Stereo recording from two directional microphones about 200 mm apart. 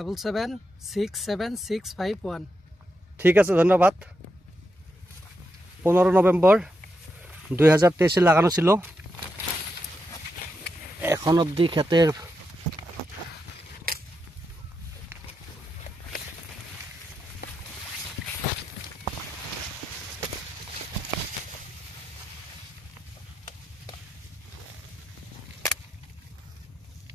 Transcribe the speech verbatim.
Double seven six seven six five one. ঠিক আছে, ধন্যবাদ। পনেরো নভেম্বর দুই হাজার তেইশে লাগানো ছিল, এখন অবধি ক্ষেতের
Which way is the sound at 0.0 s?
Centre (ahead or behind).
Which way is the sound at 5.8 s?
10° right (ahead or behind).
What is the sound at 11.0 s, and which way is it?
Speech, 15° right (ahead or behind).